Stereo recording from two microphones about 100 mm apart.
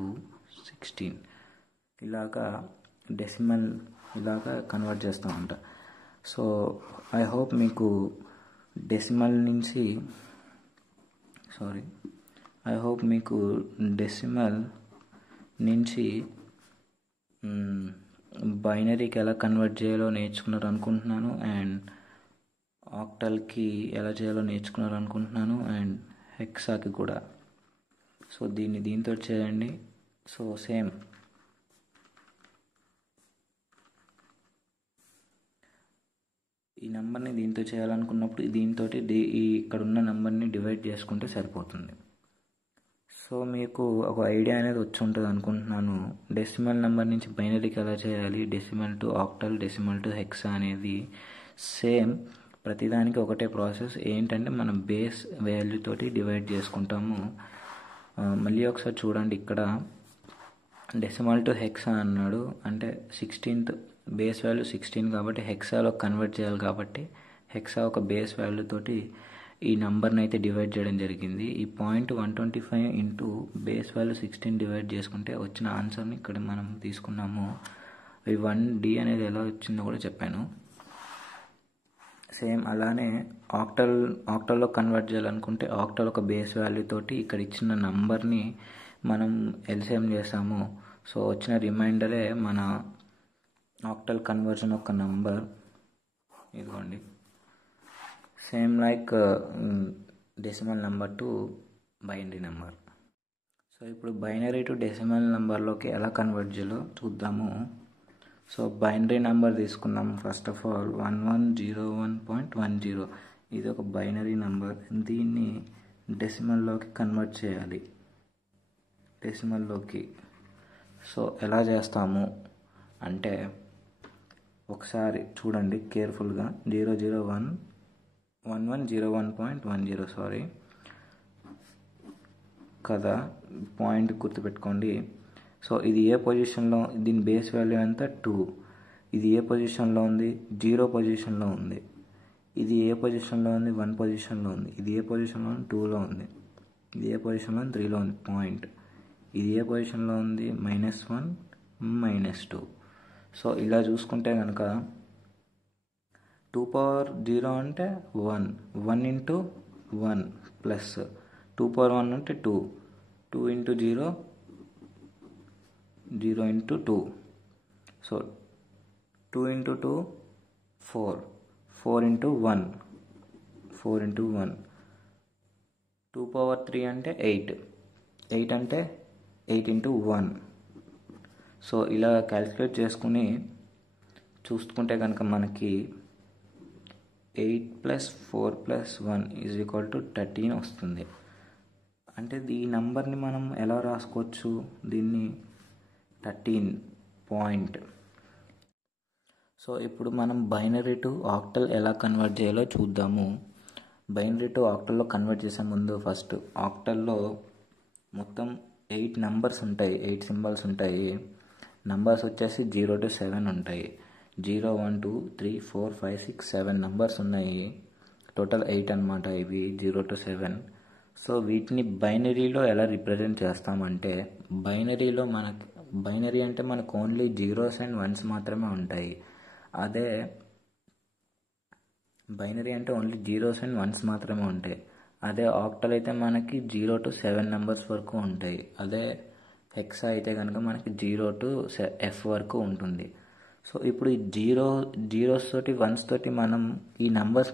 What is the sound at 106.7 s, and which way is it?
Speech, 10° right (ahead or behind).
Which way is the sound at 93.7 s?
15° right (ahead or behind).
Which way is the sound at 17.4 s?
5° left (ahead or behind).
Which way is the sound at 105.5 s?
25° left (ahead or behind).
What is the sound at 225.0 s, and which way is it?
A man's voice, 50° left (ahead or behind).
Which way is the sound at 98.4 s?
20° left (ahead or behind).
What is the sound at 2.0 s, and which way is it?
Speech, 25° left (ahead or behind).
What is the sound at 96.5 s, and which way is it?
Speech, centre (ahead or behind).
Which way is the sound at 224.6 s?
55° left (ahead or behind).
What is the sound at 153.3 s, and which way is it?
Speech, 10° right (ahead or behind).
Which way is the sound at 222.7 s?
20° left (ahead or behind).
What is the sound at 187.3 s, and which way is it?
Speech, centre (ahead or behind).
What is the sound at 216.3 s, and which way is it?
Speech, 35° left (ahead or behind).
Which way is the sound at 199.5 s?
40° left (ahead or behind).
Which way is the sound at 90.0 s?
15° left (ahead or behind).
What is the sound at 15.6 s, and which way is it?
Speech, centre (ahead or behind).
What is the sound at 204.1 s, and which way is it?
Speech, 40° left (ahead or behind).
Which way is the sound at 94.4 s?
35° right (ahead or behind).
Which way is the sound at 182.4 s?
15° left (ahead or behind).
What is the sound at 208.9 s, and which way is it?
Speech, 15° left (ahead or behind).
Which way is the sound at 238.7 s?
45° left (ahead or behind).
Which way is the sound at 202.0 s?
90° left.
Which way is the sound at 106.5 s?
5° left (ahead or behind).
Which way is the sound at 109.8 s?
20° left (ahead or behind).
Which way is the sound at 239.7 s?
35° left (ahead or behind).